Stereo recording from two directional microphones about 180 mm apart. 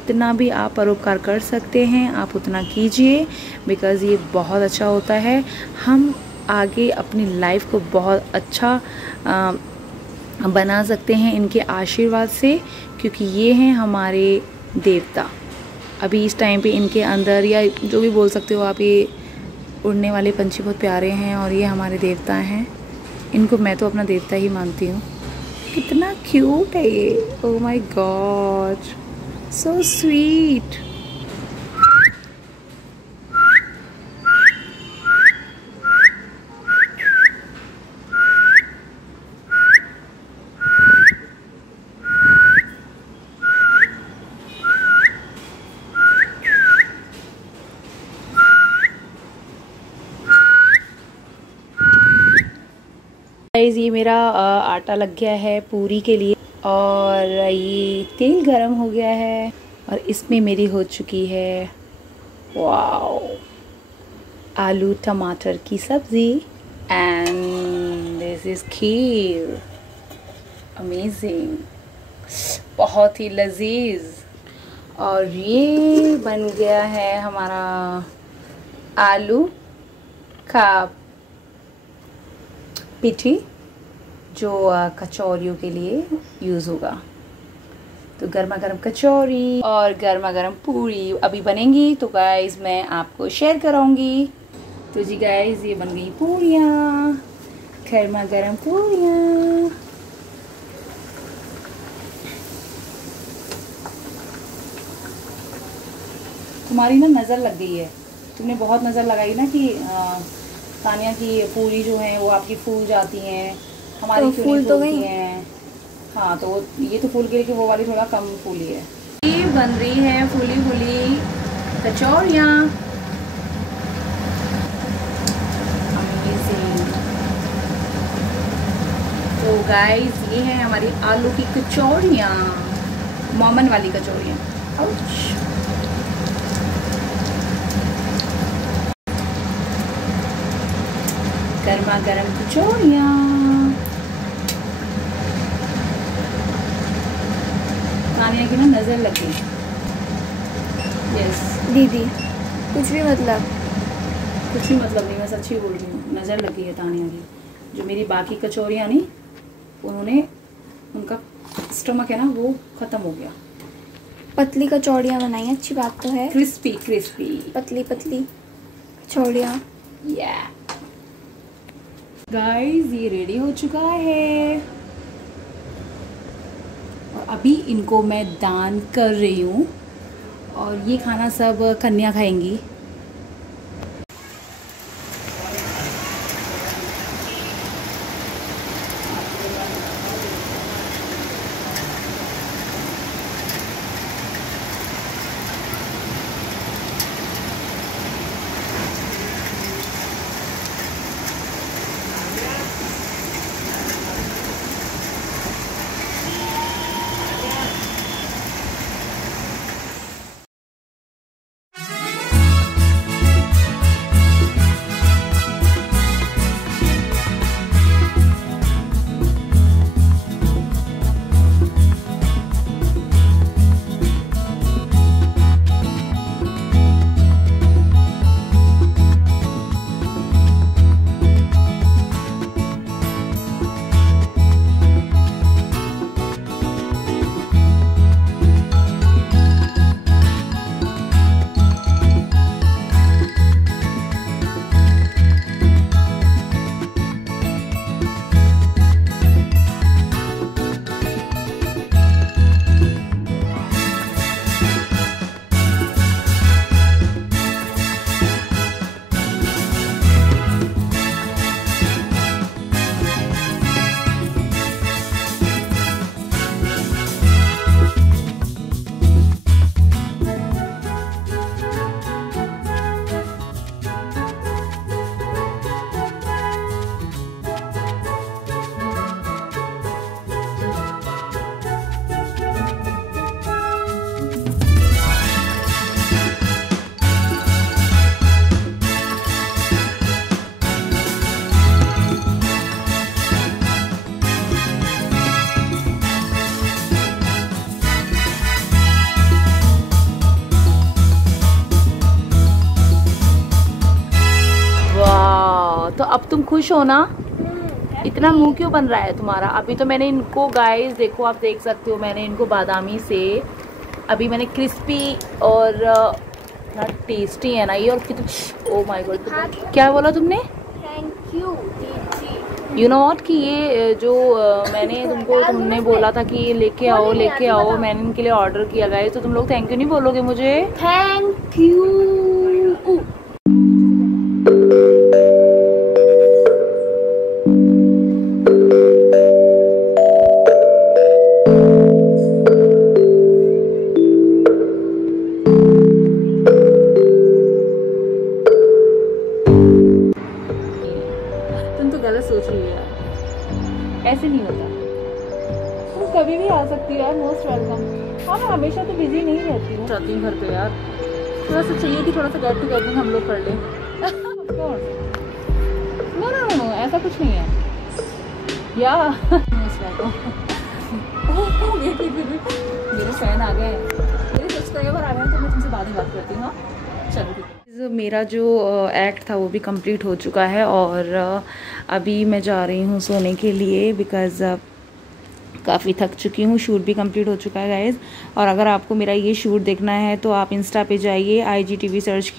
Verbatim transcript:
जितना भी आप परोपकार कर सकते हैं आप उतना कीजिए, बिकॉज़ ये बहुत अच्छा होता है। हम आगे अपनी लाइफ को बहुत अच्छा आ, बना सकते हैं इनके आशीर्वाद से, क्योंकि ये हैं हमारे देवता। अभी इस टाइम पे इनके अंदर, या जो भी बोल सकते हो आप, ये उड़ने वाले पंछी बहुत प्यारे हैं और ये हमारे देवता हैं। इनको मैं तो अपना देवता ही मानती हूँ। कितना क्यूट है ये, oh my God, so sweet. ये मेरा आटा लग गया है पूरी के लिए और ये तेल गरम हो गया है और इसमें मेरी हो चुकी है वाओ आलू टमाटर की सब्ज़ी and this is kheer. Amazing, बहुत ही लजीज। और ये बन गया है हमारा आलू का पिठी जो कचौरियों के लिए यूज़ होगा। तो गर्मा गर्म कचौरी और गर्मा गर्म पूरी अभी बनेंगी, तो गाइस मैं आपको शेयर कराऊंगी। तो जी गाइस ये बन गई पूरियाँ, गर्मा गर्म पूरियाँ। तुम्हारी ना नज़र लग गई है, तुमने बहुत नज़र लगाई ना कि आ, तानिया की पूरी जो है वो आपकी फूल जाती हैं, हमारी तो फूल तो गई हैं। हाँ तो ये तो फूल गिर के वो वाली थोड़ा कम फूली है। ये बन रही है फूली फूली कचौरियाँ। तो गाइस ये है हमारी आलू की कचौरियाँ, मोमन वाली कचौरियाँ। गर्मा गर्म कचौरियाँ। तानिया की ना नजर लगी। यस दीदी, कुछ भी मतलब कुछ भी मतलब नहीं, मैं सच्ची बोल रही हूँ, नज़र लगी है तानिया की। जो मेरी बाकी कचौरियाँ नहीं, उन्होंने उनका स्टमक है ना वो ख़त्म हो गया। पतली कचौड़ियाँ बनाई, अच्छी बात तो है। क्रिस्पी क्रिस्पी पतली पतली कचौड़ियाँ। या गाइस ये रेडी हो चुका है और अभी इनको मैं दान कर रही हूँ और ये खाना सब कन्या खाएंगी। तो अब तुम खुश हो ना? इतना मुंह क्यों बन रहा है तुम्हारा? अभी तो मैंने इनको गाइस देखो, आप देख सकते हो, मैंने इनको बादामी से अभी मैंने क्रिस्पी और इतना टेस्टी है ना ये, और कितना ओ माय गॉड, क्या बोला तुमने? थैंक यू दीदी। यू नो व्हाट कि ये जो मैंने तुमको तुमने बोला था कि लेके आओ लेके आओ, मैंने इनके लिए ऑर्डर किया गाइस, तो तुम लोग थैंक यू नहीं बोलोगे मुझे? Thank you. सोच रही है ऐसे नहीं होता, तुम कभी भी आ सकती हो यार, मोस्ट वेलकम। हाँ मैं हमेशा तो बिजी नहीं रहती हूँ, चाहती हूँ घर पे यार, थोड़ा सा चाहिए कि थोड़ा सा गेट टुगेदर हम लोग कर लें। नो नो नो ऐसा कुछ नहीं है या मोस्ट वेलकम। मेरे फैन आ गए, मेरे सब्सक्राइबर आ गए, तो मैं तुमसे बाद में बात करती हूँ। चलो ठीक है। मेरा जो एक्ट था वो भी कंप्लीट हो चुका है और अभी मैं जा रही हूँ सोने के लिए, बिकॉज़ काफ़ी थक चुकी हूँ। शूट भी कंप्लीट हो चुका है गाइज़, और अगर आपको मेरा ये शूट देखना है तो आप इंस्टा पे जाइए, आई जी टी वी सर्च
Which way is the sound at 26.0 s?
5° right (ahead or behind).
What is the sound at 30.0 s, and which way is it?
Speech, centre (ahead or behind).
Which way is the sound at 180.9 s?
45° right (ahead or behind).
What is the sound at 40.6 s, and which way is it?
Whistling, 5° left (ahead or behind).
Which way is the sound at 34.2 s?
5° left (ahead or behind).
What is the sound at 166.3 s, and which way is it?
Speech, 60° right (ahead or behind).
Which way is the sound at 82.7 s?
10° right (ahead or behind).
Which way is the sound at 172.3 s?
55° right (ahead or behind).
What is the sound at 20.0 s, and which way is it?
Speech, 5° right (ahead or behind).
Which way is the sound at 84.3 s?
10° right (ahead or behind).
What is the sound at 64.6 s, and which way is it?
A woman's voice, 10° right (ahead or behind).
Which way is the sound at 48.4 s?
10° left (ahead or behind).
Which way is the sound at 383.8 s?
Centre (ahead or behind).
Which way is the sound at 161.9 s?
60° right (ahead or behind).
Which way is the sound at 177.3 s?
40° right (ahead or behind).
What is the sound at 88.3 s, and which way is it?
Speech, 10° right (ahead or behind).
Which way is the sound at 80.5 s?
10° right (ahead or behind).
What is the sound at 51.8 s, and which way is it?
Whistling, 10° right (ahead or behind).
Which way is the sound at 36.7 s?
5° left (ahead or behind).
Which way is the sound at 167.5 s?
10° right (ahead or behind).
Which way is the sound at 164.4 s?
10° right (ahead or behind).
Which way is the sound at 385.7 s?
5° left (ahead or behind).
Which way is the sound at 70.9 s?
5° right (ahead or behind).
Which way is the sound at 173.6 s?
40° right (ahead or behind).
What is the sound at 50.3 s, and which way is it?
Whistling, 10° right (ahead or behind).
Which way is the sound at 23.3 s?
5° right (ahead or behind).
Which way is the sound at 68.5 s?
5° right (ahead or behind).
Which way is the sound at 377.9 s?
Centre (ahead or behind).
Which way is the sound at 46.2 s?
10° left (ahead or behind).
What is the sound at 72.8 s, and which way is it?
Speech, 5° right (ahead or behind).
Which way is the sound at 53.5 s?
5° right (ahead or behind).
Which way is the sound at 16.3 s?
5° right (ahead or behind).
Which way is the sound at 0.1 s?
10° right (ahead or behind).